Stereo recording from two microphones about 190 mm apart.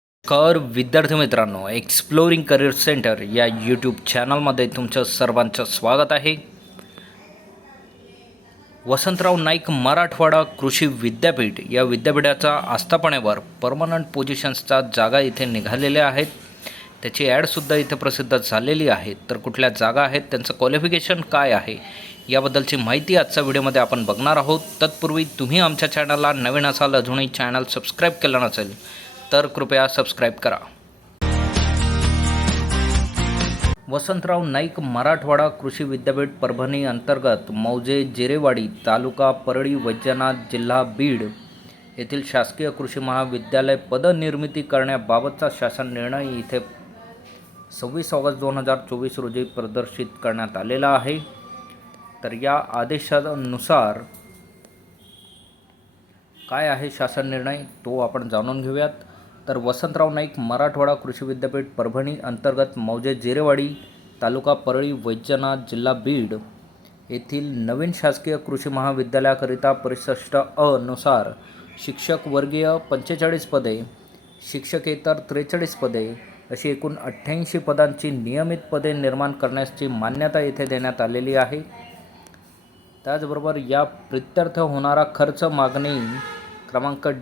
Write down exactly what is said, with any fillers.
कर विद्यार्थी मित्रांनो, एक्सप्लोरिंग करिअर सेंटर या यूट्यूब चॅनलमध्ये तुमचं सर्वांचं स्वागत आहे. वसंतराव नाईक मराठवाडा कृषी विद्यापीठ या विद्यापीठाचा आस्थापनेवर परमनंट पोझिशन्सचा जागा इथे निघालेल्या आहेत. त्याची ॲडसुद्धा इथे प्रसिद्ध झालेली आहे. तर कुठल्या जागा आहेत, त्यांचं क्वालिफिकेशन काय आहे, याबद्दलची माहिती आजच्या व्हिडिओमध्ये आपण बघणार आहोत. तत्पूर्वी तुम्ही आमच्या चॅनलला नवीन असाल, अजूनही चॅनल सबस्क्राईब केलं नसेल तर कृपया सबस्क्राईब करा. वसंतराव नाईक मराठवाडा कृषी विद्यापीठ परभणी अंतर्गत मौजे जिरेवाडी तालुका परळी वैजनाथ जिल्हा बीड येथील शासकीय कृषी महाविद्यालय पदनिर्मिती करण्याबाबतचा शासन निर्णय इथे सव्वीस ऑगस्ट दोन हजार चोवीस रोजी प्रदर्शित करण्यात आलेला आहे. तर या आदेशानुसार काय आहे शासन निर्णय तो आपण जाणून घेऊयात. तर वसंतराव नाईक मराठवाडा कृषी विद्यापीठ परभणी अंतर्गत मौजे जिरेवाडी तालुका परळी वैजनाथ जिल्हा बीड येथील नवीन शासकीय कृषी महाविद्यालयाकरिता परिशिष्ट अ नुसार शिक्षक वर्गीय पंचेचाळीस पदे, शिक्षकेतर त्रेचाळीस पदे अशी एकूण अठ्ठ्याऐंशी पदांची नियमित पदे निर्माण करण्याची मान्यता येथे देण्यात आलेली आहे. त्याचबरोबर या प्रित्यर्थ होणारा खर्च मागणी क्रमांक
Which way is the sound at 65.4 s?
25° left (ahead or behind).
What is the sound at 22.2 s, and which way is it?
Speech, centre (ahead or behind).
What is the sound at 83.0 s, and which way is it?
A man's voice, 15° left (ahead or behind).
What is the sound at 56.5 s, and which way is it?
Speech, 10° left (ahead or behind).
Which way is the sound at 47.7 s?
15° left (ahead or behind).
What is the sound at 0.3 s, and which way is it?
A man's voice, 5° left (ahead or behind).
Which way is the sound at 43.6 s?
5° left (ahead or behind).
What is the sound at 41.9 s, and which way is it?
Speech, 5° left (ahead or behind).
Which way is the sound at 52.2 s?
10° left (ahead or behind).